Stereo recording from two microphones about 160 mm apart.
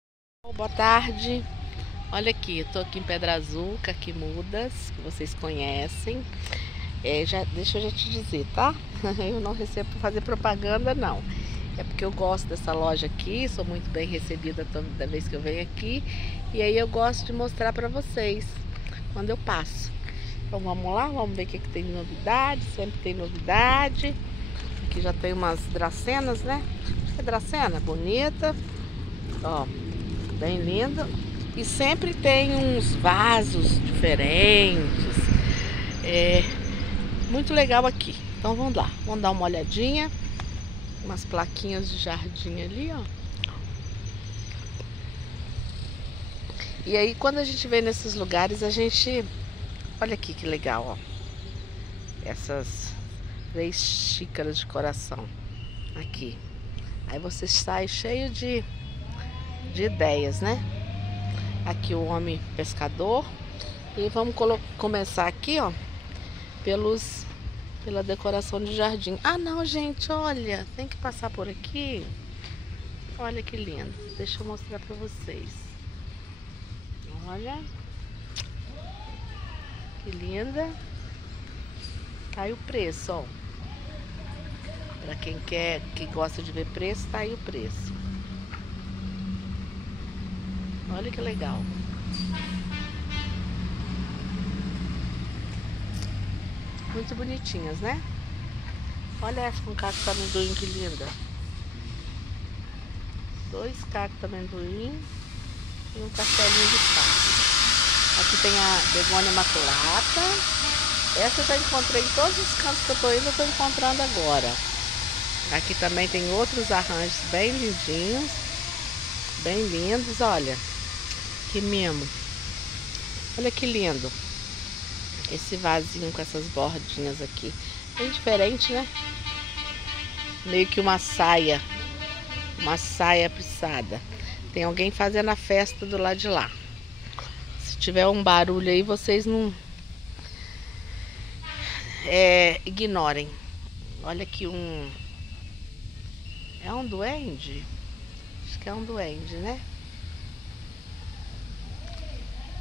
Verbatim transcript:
Boa tarde, olha aqui, eu tô aqui em Pedra Azul, Caquimudas, que vocês conhecem. É, já, deixa eu já te dizer, tá? Eu não recebo para fazer propaganda, não. É porque eu gosto dessa loja aqui, sou muito bem recebida toda vez que eu venho aqui. E aí eu gosto de mostrar para vocês quando eu passo. Então vamos lá, vamos ver o que, que tem de novidade, sempre tem novidade. Aqui já tem umas dracenas, né? É dracena, bonita, ó. Bem lindo. E sempre tem uns vasos diferentes. É muito legal aqui. Então vamos lá, vamos dar uma olhadinha. Umas plaquinhas de jardim ali, ó. E aí quando a gente vem nesses lugares, a gente... Olha aqui que legal, ó. Essas três xícaras de coração. Aqui. Aí você sai cheio de... de ideias, né? Aqui o homem pescador. E vamos começar aqui, ó, pelos pela decoração de jardim. Ah, não, gente, olha, tem que passar por aqui. Olha que lindo. Deixa eu mostrar pra vocês. Olha. Que linda. Tá aí o preço, ó. Pra quem quer, que gosta de ver preço, tá aí o preço. Olha que legal. Muito bonitinhas, né? Olha essa com cacto de amendoim, que linda. Dois cactos de amendoim e um castelinho de pato. Aqui tem a begônia maculata. Essa eu já encontrei em todos os cantos que eu tô indo, eu tô encontrando agora. Aqui também tem outros arranjos bem lindinhos. Bem lindos, olha. Que mimo. Olha que lindo. Esse vasinho com essas bordinhas aqui. Bem diferente, né? Meio que uma saia. Uma saia plissada. Tem alguém fazendo a festa do lado de lá. Se tiver um barulho aí, vocês não... É, ignorem. Olha aqui um... É um duende? Acho que é um duende, né?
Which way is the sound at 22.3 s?
10° right (ahead or behind).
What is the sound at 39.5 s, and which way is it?
Speech, 10° right (ahead or behind).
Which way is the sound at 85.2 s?
5° right (ahead or behind).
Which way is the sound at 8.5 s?
10° right (ahead or behind).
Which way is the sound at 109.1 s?
15° left (ahead or behind).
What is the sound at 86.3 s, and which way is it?
Speech, 15° right (ahead or behind).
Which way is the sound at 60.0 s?
10° right (ahead or behind).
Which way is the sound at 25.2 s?
5° right (ahead or behind).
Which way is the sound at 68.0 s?
5° left (ahead or behind).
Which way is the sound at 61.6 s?
10° right (ahead or behind).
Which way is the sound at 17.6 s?
5° left (ahead or behind).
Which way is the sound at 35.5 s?
10° right (ahead or behind).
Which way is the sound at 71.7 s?
5° right (ahead or behind).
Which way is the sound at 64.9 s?
25° right (ahead or behind).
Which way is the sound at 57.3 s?
5° right (ahead or behind).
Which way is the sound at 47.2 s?
15° right (ahead or behind).